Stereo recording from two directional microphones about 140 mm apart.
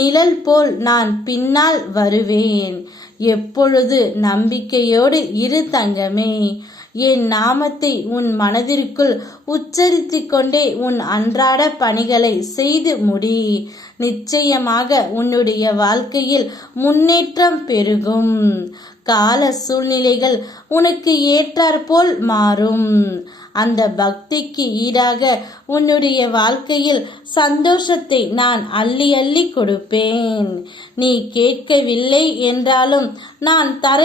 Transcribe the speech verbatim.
நிழல் போல் நான் பின்னால் வருவேன். எப்பொழுது நம்பிக்கையோடு இரு தங்கமே. என் நாமத்தை உன் மனதிற்குள் உச்சரித்து கொண்டே உன் அன்றாட பணிகளை செய்து முடி. நிச்சயமாக உன்னுடைய வாழ்க்கையில் முன்னேற்றம் பெருகும். கால சூழ்நிலைகள் உனக்கு ஏற்றாற்போல் மாறும். அந்த பக்திக்கு ஈடாக உன்னுடைய வாழ்க்கையில் சந்தோஷத்தை நான் அள்ளி அள்ளி கொடுப்பேன். நீ கேட்கவில்லை என்றாலும் நான் தர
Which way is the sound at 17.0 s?
25° left (ahead or behind).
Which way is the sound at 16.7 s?
15° left (ahead or behind).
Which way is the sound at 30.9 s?
35° left (ahead or behind).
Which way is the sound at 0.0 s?
25° left (ahead or behind).